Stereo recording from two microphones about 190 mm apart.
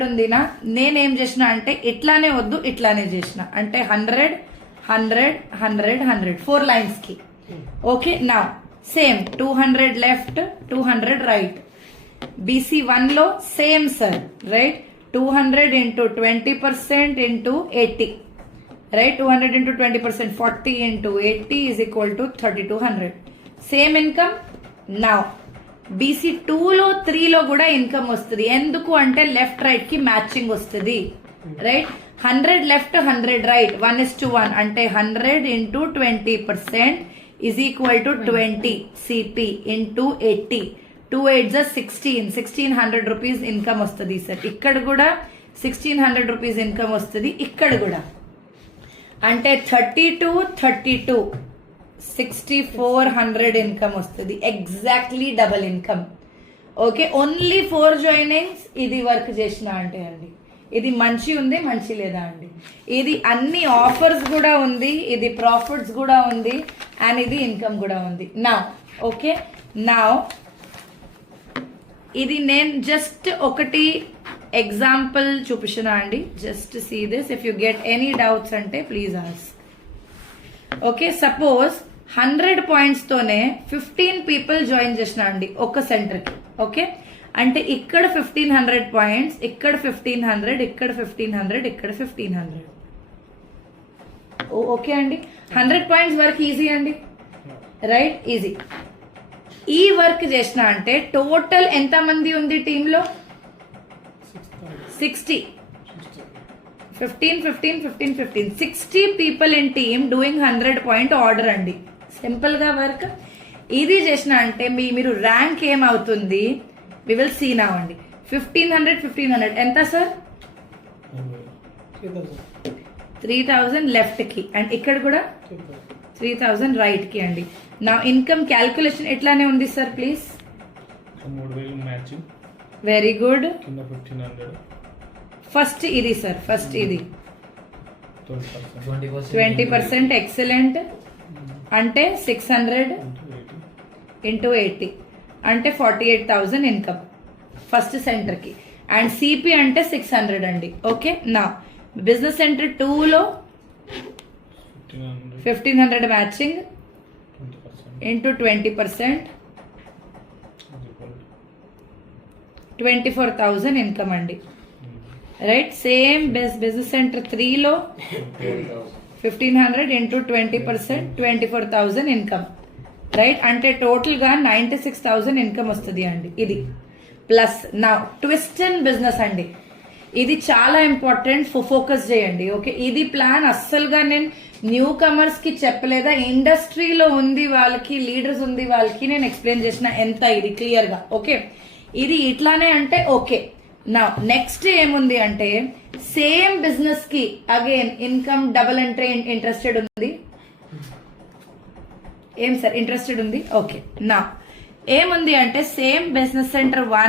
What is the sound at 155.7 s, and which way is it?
A woman's voice, 35° right (ahead or behind).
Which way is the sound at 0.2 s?
30° right (ahead or behind).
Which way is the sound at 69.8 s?
35° right (ahead or behind).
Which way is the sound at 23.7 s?
35° right (ahead or behind).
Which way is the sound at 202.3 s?
40° right (ahead or behind).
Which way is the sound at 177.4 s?
40° right (ahead or behind).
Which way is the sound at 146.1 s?
40° right (ahead or behind).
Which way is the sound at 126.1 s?
40° right (ahead or behind).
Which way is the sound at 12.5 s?
35° right (ahead or behind).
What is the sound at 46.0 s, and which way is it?
A woman's voice, 30° right (ahead or behind).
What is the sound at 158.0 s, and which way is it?
A woman's voice, 40° right (ahead or behind).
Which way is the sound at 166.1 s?
35° right (ahead or behind).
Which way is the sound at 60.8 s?
35° right (ahead or behind).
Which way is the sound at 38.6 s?
10° left (ahead or behind).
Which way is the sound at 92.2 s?
45° right (ahead or behind).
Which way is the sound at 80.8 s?
45° right (ahead or behind).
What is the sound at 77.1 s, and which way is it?
Speech, 40° right (ahead or behind).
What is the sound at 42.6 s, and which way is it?
A woman's voice, 35° right (ahead or behind).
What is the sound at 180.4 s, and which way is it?
A woman's voice, 45° right (ahead or behind).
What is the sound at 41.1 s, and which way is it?
A woman's voice, 40° right (ahead or behind).